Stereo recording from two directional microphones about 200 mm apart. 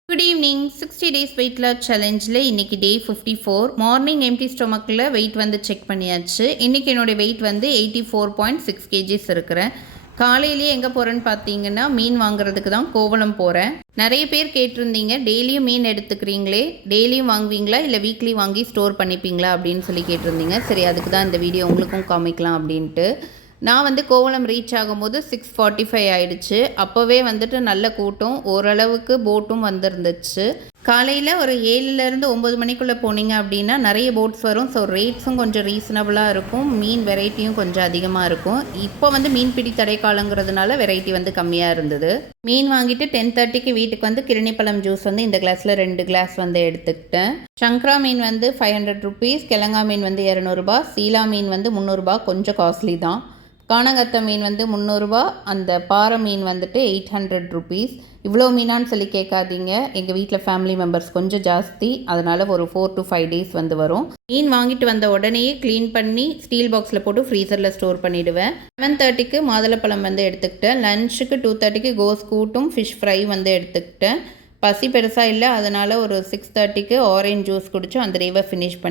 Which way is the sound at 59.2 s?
20° right (ahead or behind).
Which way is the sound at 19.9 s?
45° right (ahead or behind).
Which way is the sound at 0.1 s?
50° right (ahead or behind).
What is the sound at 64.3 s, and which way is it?
A woman's voice, 45° right (ahead or behind).